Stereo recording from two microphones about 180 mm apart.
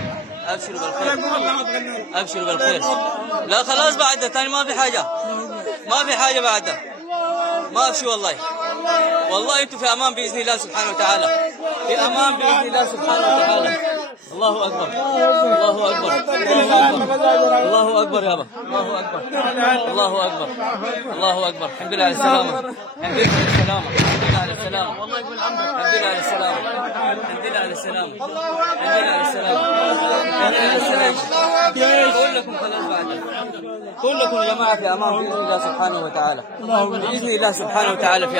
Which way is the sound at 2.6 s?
Centre (ahead or behind).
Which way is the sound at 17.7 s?
35° left (ahead or behind).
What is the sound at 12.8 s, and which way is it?
A man's voice, 35° left (ahead or behind).